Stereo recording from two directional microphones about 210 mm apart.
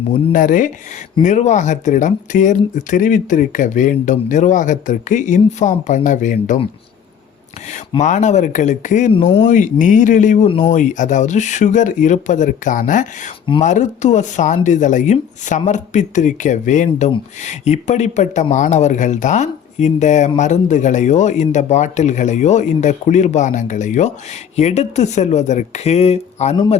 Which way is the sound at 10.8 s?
35° left (ahead or behind).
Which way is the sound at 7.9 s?
35° left (ahead or behind).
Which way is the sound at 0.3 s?
40° left (ahead or behind).